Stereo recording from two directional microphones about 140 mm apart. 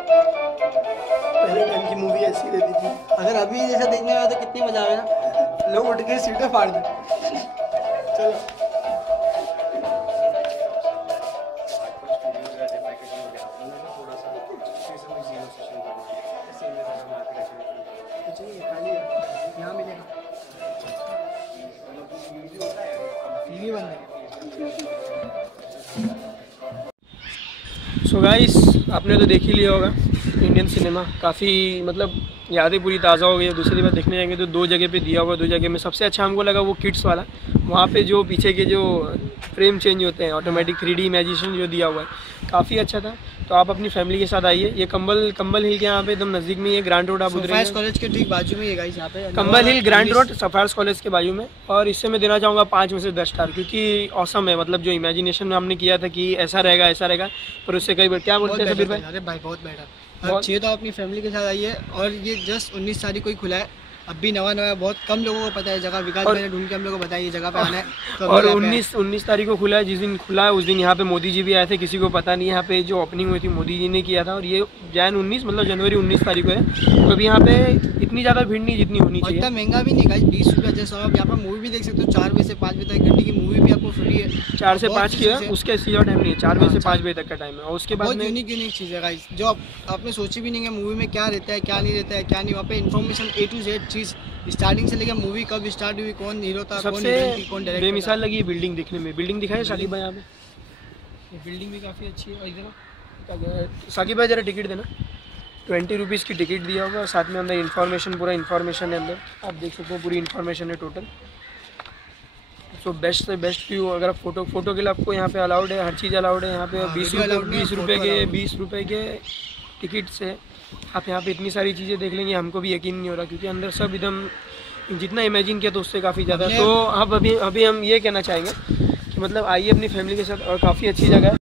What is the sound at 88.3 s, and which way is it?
Speech, 25° left (ahead or behind).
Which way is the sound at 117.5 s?
5° left (ahead or behind).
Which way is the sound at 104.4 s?
10° left (ahead or behind).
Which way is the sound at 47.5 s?
15° left (ahead or behind).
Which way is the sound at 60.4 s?
30° left (ahead or behind).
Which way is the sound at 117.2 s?
25° left (ahead or behind).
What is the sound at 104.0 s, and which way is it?
Speech, 30° left (ahead or behind).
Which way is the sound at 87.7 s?
10° left (ahead or behind).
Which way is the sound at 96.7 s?
5° left (ahead or behind).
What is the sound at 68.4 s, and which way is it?
Speech, 20° left (ahead or behind).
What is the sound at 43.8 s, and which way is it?
Speech, centre (ahead or behind).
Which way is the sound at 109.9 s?
5° left (ahead or behind).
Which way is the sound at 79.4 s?
30° left (ahead or behind).